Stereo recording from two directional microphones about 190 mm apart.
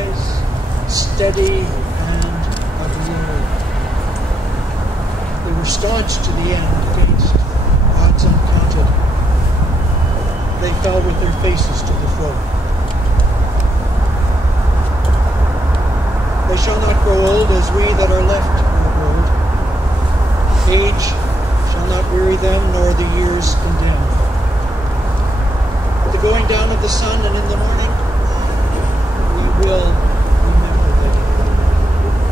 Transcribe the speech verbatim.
Steady and alert. They were staunch to the end against odds uncounted. They fell with their faces to the foe. They shall not grow old as we that are left are old. Age shall not weary them, nor the years condemn. At the going down of the sun and in the morning, we will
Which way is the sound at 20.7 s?
20° right (ahead or behind).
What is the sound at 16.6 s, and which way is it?
Speech, 15° right (ahead or behind).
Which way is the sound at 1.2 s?
20° right (ahead or behind).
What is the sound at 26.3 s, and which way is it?
Speech, 20° right (ahead or behind).